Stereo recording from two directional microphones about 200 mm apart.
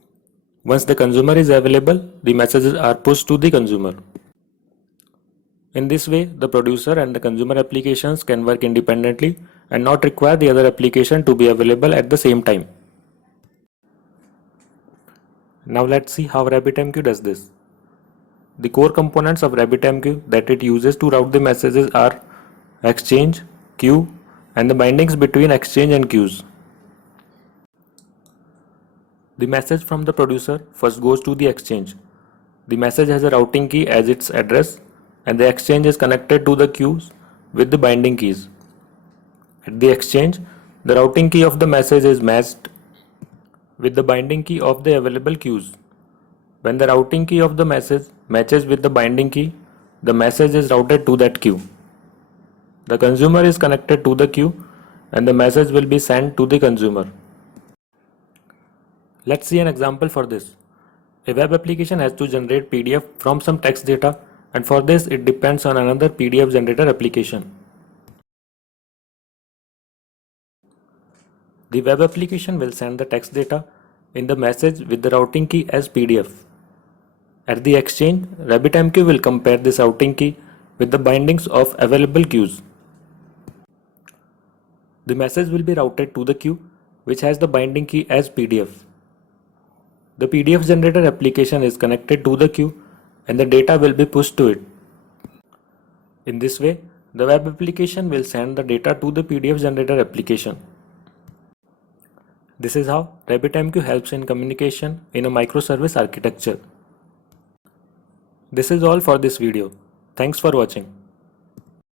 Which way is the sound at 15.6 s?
40° left (ahead or behind).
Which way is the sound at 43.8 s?
40° left (ahead or behind).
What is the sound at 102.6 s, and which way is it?
Speech, 40° left (ahead or behind).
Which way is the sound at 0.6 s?
40° left (ahead or behind).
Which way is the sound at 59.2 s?
45° left (ahead or behind).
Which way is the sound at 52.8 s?
40° left (ahead or behind).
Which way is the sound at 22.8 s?
45° left (ahead or behind).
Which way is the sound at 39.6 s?
40° left (ahead or behind).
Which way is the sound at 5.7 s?
45° left (ahead or behind).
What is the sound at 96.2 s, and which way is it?
Speech, 40° left (ahead or behind).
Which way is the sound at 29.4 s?
40° left (ahead or behind).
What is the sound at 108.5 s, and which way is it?
Speech, 40° left (ahead or behind).